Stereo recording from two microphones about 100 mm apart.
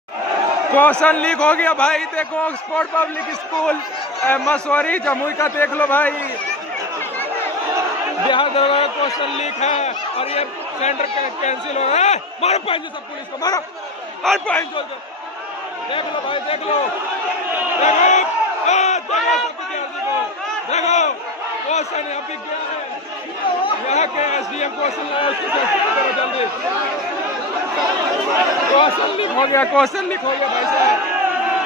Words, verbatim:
Question leak हो गया भाई। देखो Oxford public school Mussoorie Jamui का देख लो भाई, बिहार दरबार क्वेश्चन लीक है और ये सेंटर कैंसिल हो रहा है। मारो पाइन सब पुलिस को मारो और पाइन जोड़ दो। देख लो भाई देख लो, देखो देखो सब विद्यार्थी को देखो क्वेश्चन अभी क्या है, यहाँ के एस डी एम क्वेश्चन करो जल्दी। क्वेश्चन लीक हो गया, क्वेश्चन लीक हो गया भाई साहब।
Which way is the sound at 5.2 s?
25° left (ahead or behind).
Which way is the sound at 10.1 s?
80° left.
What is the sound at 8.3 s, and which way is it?
Speech, 60° left (ahead or behind).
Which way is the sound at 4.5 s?
15° left (ahead or behind).